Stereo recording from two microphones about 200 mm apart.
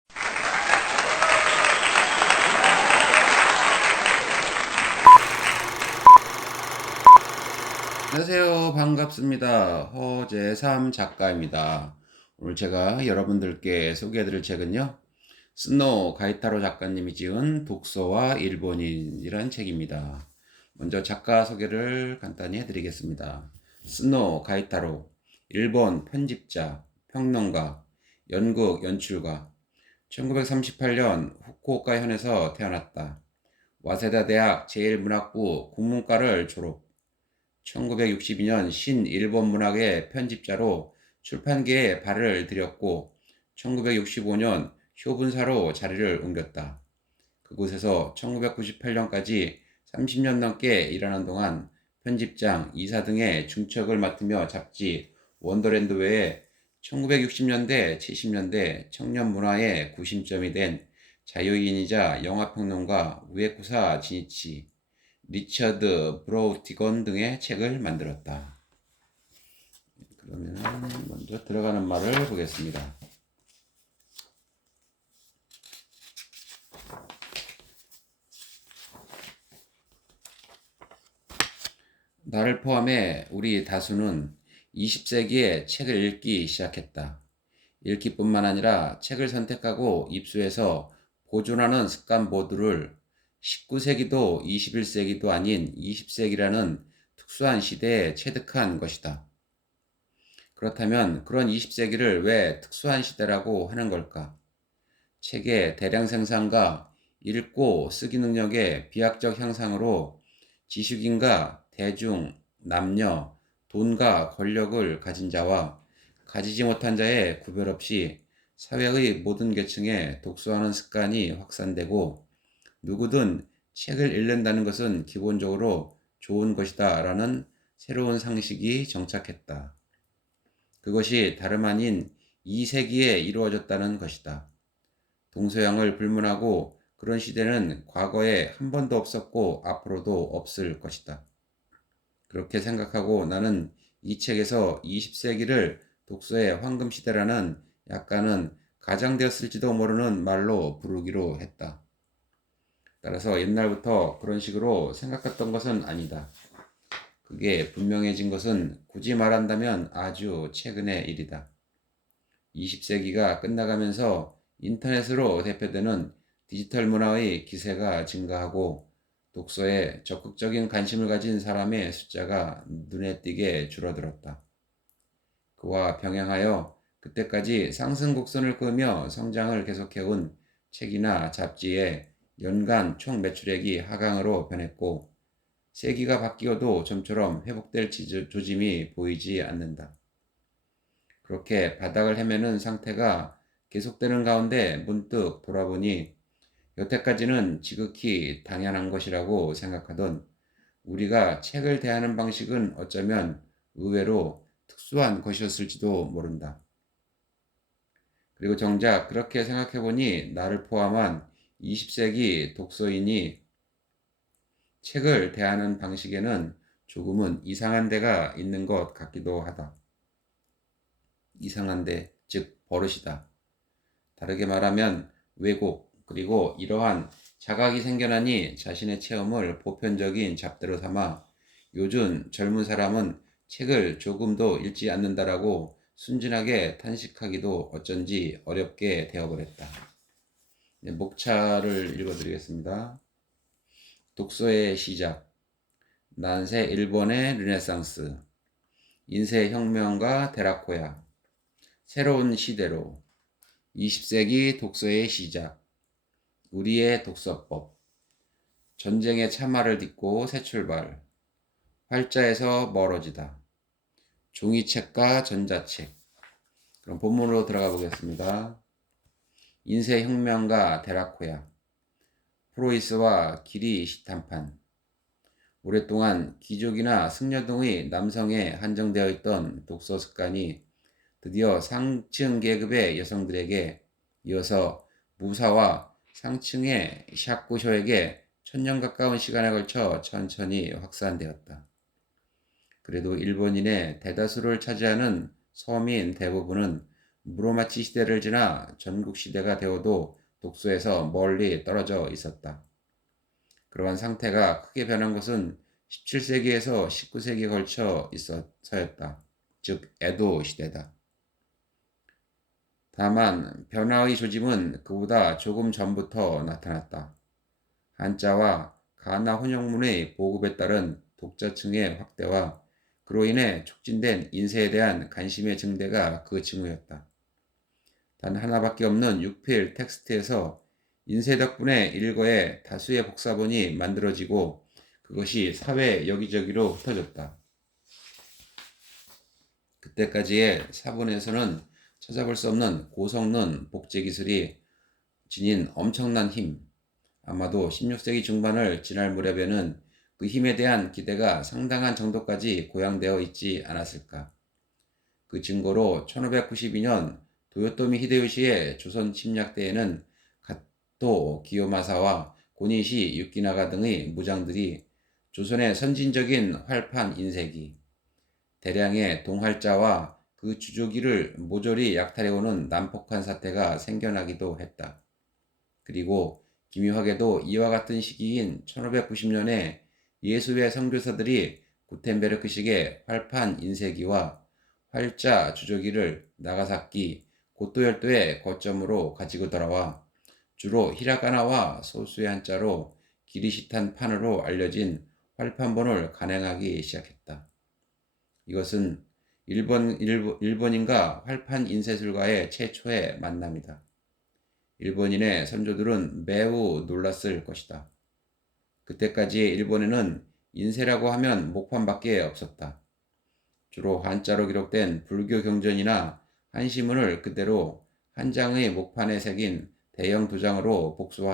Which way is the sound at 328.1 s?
45° left (ahead or behind).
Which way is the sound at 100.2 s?
45° left (ahead or behind).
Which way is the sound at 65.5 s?
50° left (ahead or behind).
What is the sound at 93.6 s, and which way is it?
Speech, 45° left (ahead or behind).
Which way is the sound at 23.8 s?
45° left (ahead or behind).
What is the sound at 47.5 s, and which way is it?
Speech, 45° left (ahead or behind).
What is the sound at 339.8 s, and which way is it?
Speech, 50° left (ahead or behind).